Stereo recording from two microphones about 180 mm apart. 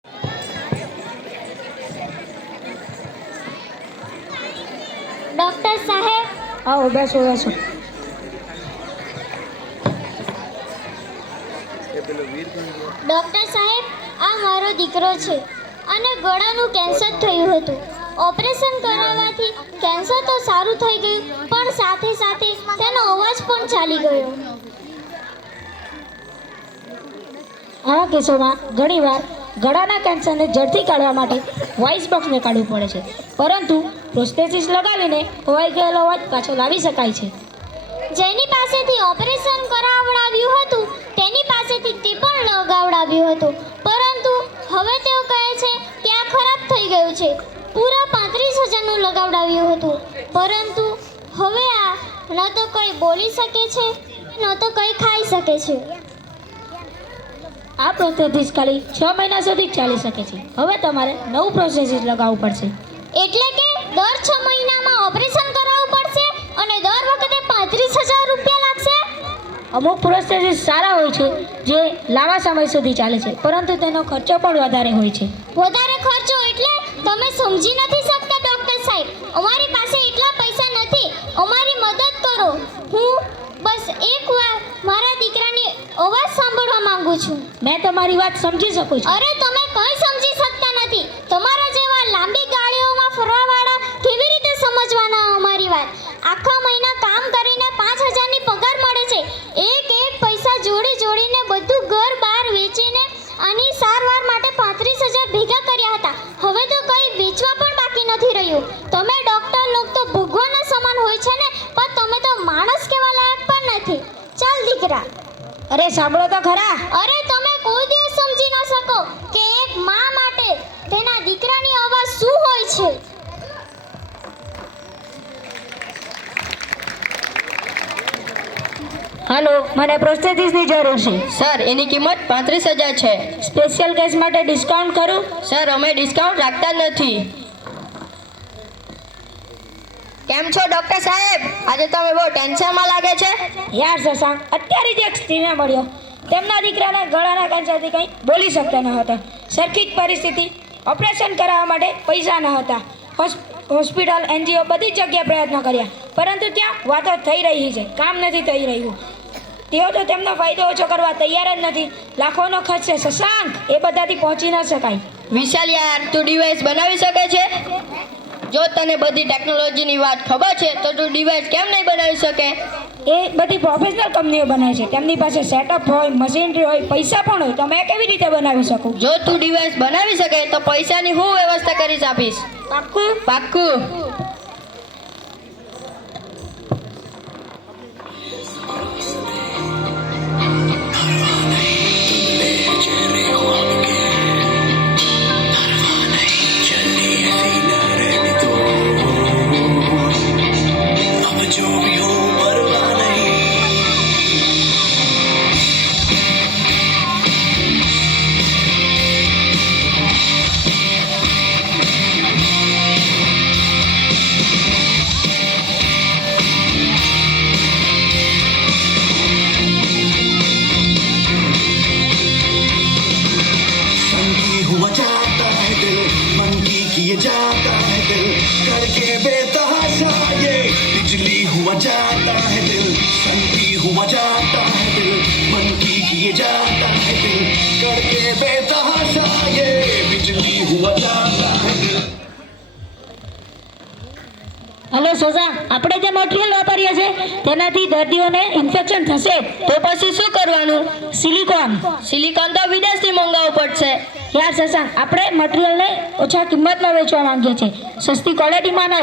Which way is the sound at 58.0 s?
20° right (ahead or behind).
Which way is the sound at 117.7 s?
20° right (ahead or behind).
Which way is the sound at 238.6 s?
30° right (ahead or behind).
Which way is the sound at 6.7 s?
15° right (ahead or behind).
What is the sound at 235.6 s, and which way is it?
Music, 70° right (ahead or behind).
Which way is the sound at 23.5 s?
25° right (ahead or behind).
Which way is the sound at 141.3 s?
15° right (ahead or behind).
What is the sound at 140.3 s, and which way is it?
A woman's voice, 20° right (ahead or behind).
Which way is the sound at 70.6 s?
20° right (ahead or behind).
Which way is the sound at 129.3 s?
5° right (ahead or behind).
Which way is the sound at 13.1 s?
20° right (ahead or behind).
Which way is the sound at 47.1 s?
25° right (ahead or behind).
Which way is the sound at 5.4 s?
5° right (ahead or behind).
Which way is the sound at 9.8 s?
25° right (ahead or behind).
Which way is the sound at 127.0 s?
50° right (ahead or behind).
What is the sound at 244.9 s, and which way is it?
A man's voice, 30° right (ahead or behind).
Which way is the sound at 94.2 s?
20° right (ahead or behind).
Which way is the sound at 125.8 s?
65° right (ahead or behind).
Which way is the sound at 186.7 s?
25° right (ahead or behind).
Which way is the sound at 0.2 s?
65° right (ahead or behind).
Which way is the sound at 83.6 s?
25° right (ahead or behind).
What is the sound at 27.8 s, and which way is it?
A woman's voice, 25° right (ahead or behind).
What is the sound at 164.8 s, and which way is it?
A woman's voice, 25° right (ahead or behind).